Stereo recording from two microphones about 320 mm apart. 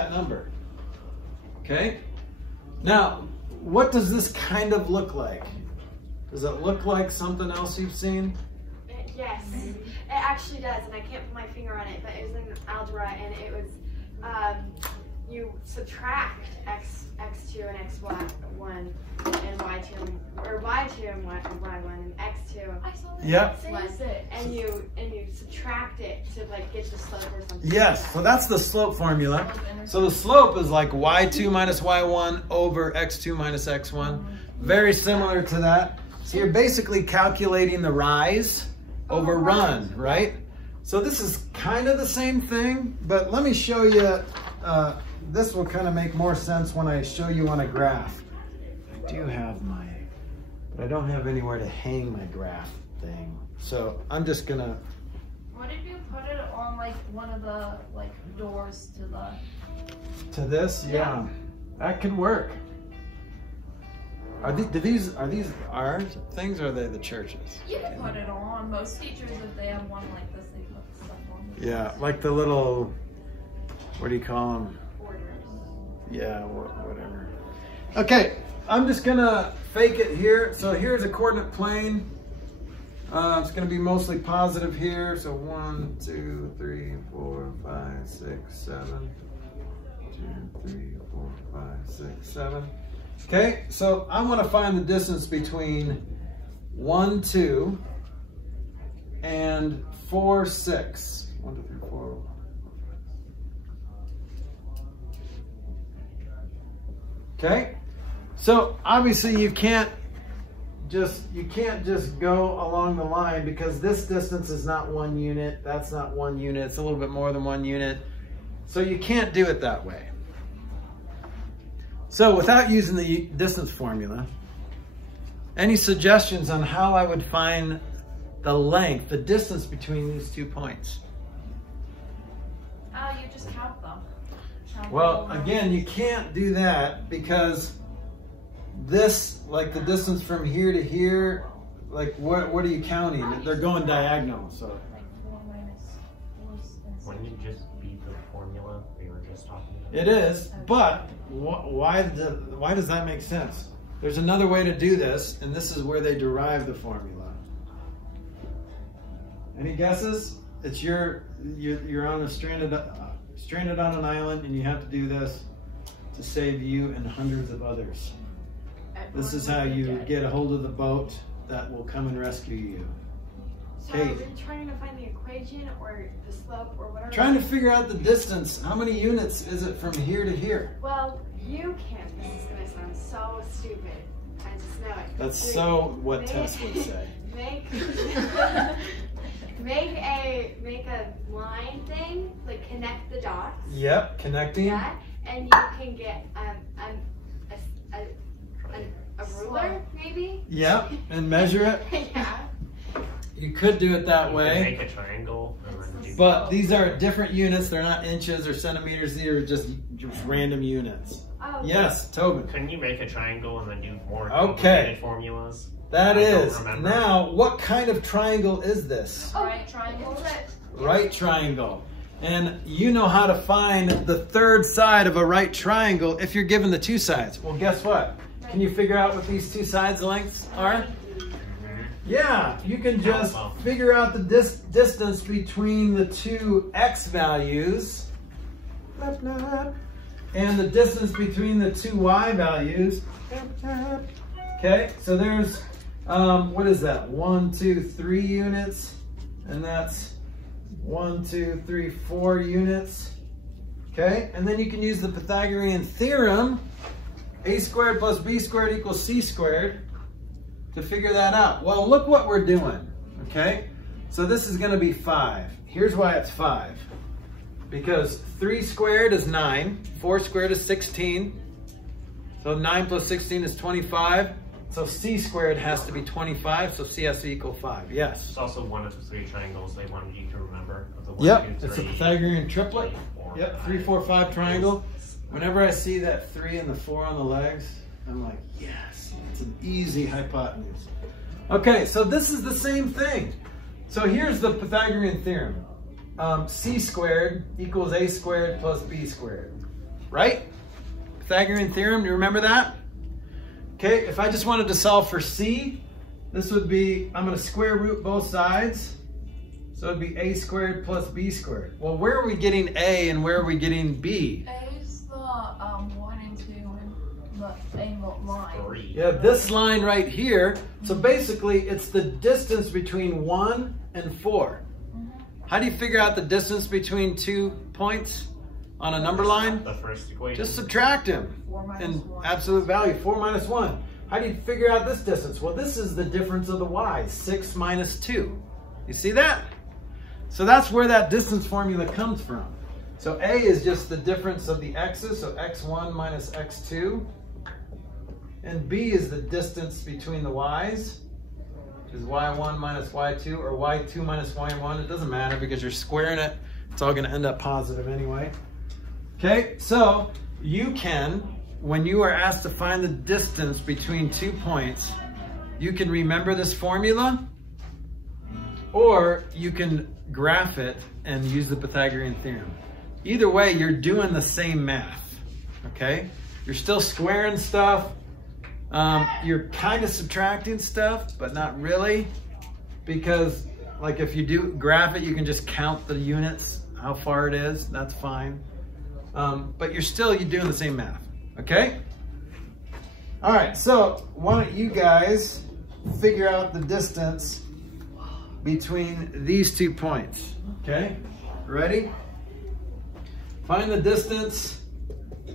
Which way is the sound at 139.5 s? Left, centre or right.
Centre.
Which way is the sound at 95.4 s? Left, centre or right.
Centre.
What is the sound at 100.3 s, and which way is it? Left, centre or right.
Speech, centre.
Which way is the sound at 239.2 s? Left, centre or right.
Centre.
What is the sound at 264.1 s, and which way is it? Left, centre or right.
A man's voice, centre.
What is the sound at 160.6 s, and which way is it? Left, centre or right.
A man's voice, left.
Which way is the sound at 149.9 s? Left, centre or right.
Left.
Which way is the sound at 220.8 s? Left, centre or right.
Centre.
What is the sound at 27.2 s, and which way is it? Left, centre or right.
A man's voice, centre.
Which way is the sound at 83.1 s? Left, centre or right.
Centre.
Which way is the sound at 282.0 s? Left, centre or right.
Centre.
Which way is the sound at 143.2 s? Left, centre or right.
Centre.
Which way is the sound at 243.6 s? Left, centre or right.
Centre.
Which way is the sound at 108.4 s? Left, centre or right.
Centre.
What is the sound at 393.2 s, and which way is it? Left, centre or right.
Speech, centre.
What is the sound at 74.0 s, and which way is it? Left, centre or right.
Speech, centre.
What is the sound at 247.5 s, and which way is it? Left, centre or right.
A man's voice, centre.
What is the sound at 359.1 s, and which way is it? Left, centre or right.
Speech, centre.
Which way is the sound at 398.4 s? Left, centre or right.
Centre.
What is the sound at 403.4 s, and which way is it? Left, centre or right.
Speech, centre.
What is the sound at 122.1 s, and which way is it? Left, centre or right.
A man's voice, centre.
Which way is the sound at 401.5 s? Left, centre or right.
Centre.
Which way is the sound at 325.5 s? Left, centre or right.
Centre.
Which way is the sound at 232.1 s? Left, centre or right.
Centre.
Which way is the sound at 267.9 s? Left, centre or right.
Centre.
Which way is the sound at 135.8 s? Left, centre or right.
Centre.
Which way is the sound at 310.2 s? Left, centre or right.
Centre.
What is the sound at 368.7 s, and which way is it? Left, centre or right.
Speech, centre.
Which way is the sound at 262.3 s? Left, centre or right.
Centre.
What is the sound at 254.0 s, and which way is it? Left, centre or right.
A man's voice, centre.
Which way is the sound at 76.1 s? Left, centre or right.
Centre.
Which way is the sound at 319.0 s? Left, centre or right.
Centre.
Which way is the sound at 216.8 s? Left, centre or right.
Centre.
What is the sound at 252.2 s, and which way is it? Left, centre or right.
A man's voice, centre.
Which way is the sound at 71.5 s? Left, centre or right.
Centre.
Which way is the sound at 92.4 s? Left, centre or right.
Centre.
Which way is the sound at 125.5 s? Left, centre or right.
Centre.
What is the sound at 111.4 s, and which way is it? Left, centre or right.
A man's voice, centre.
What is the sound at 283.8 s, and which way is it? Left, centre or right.
Speech, left.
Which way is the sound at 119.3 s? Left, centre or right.
Centre.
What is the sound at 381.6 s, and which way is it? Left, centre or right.
Speech, centre.